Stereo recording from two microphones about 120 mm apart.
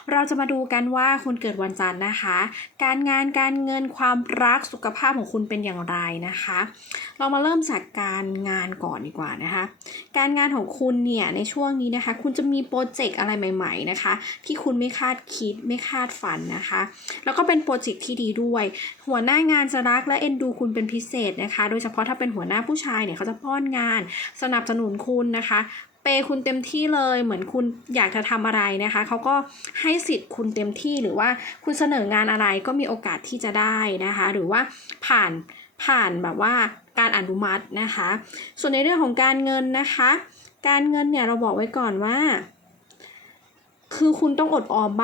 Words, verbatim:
เราจะมาดูกันว่าคนเกิดวันจันทร์นะคะการงานการเงินความรักสุขภาพของคุณเป็นอย่างไรนะคะเรามาเริ่มจากการงานก่อนดีกว่านะคะการงานของคุณเนี่ยในช่วงนี้นะคะคุณจะมีโปรเจกต์อะไรใหม่ๆนะคะที่คุณไม่คาดคิดไม่คาดฝันนะคะแล้วก็เป็นโปรเจกต์ที่ดีด้วยหัวหน้างานจะรักและเอ็นดูคุณเป็นพิเศษนะคะโดยเฉพาะถ้าเป็นหัวหน้าผู้ชายเนี่ยเขาจะป้อนงานสนับสนุนคุณนะคะเปย์คุณเต็มที่เลยเหมือนคุณอยากจะทำอะไรนะคะเขาก็ให้สิทธิ์คุณเต็มที่หรือว่าคุณเสนองานอะไรก็มีโอกาสที่จะได้นะคะหรือว่าผ่านผ่านแบบว่าการอนุมัตินะคะส่วนในเรื่องของการเงินนะคะการเงินเนี่ยเราบอกไว้ก่อนว่าคือคุณต้องอดออม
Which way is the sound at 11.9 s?
30° left (ahead or behind).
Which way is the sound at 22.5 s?
25° left (ahead or behind).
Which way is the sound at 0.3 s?
20° left (ahead or behind).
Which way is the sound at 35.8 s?
30° left (ahead or behind).